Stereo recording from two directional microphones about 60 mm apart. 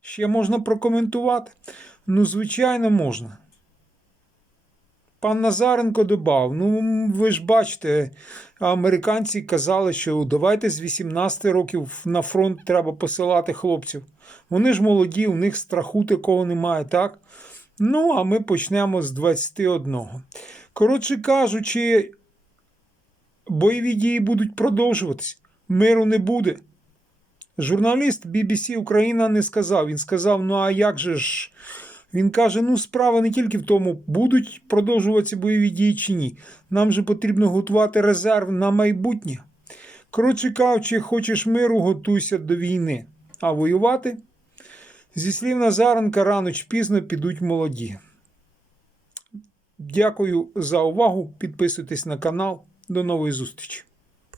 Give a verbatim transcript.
Ще можна прокоментувати? Ну, звичайно, можна. Пан Назаренко додав, ну, ви ж бачите, американці казали, що давайте з вісімнадцяти років на фронт треба посилати хлопців. Вони ж молоді, у них страху такого немає, так? Ну, а ми почнемо з двадцяти одного. Коротше кажучи, бойові дії будуть продовжуватися. Миру не буде. Журналіст бі бі сі Україна не сказав. Він сказав, ну а як же ж? Він каже, ну справа не тільки в тому, будуть продовжуватися бойові дії чи ні. Нам же потрібно готувати резерв на майбутнє. Коротше кажучи, хочеш миру, готуйся до війни. А воювати? Зі слів Назаренка, рано чи пізно підуть молоді. Дякую за увагу. Підписуйтесь на канал. До нової зустрічі.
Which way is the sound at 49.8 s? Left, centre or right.
Centre.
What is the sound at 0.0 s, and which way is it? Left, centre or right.
Speech, centre.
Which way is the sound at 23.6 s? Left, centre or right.
Left.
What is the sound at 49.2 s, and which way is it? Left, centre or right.
Clicking, centre.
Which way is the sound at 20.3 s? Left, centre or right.
Centre.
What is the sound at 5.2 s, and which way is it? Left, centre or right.
Speech, centre.